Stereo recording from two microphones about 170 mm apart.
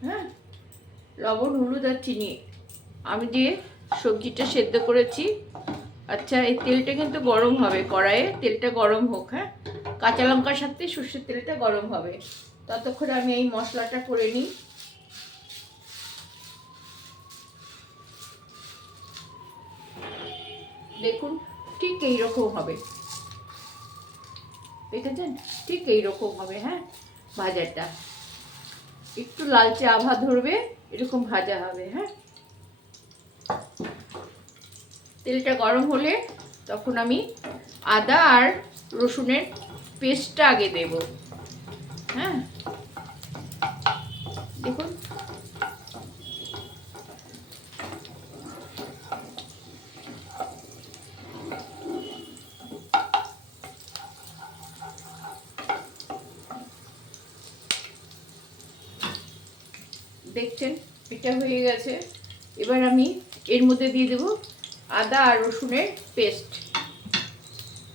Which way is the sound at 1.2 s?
20° right (ahead or behind).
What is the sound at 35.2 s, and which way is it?
Speech, centre (ahead or behind).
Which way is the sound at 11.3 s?
20° right (ahead or behind).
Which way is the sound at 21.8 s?
15° right (ahead or behind).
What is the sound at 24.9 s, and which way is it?
A woman's voice, 15° right (ahead or behind).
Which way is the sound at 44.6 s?
30° right (ahead or behind).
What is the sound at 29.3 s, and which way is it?
A woman's voice, 15° right (ahead or behind).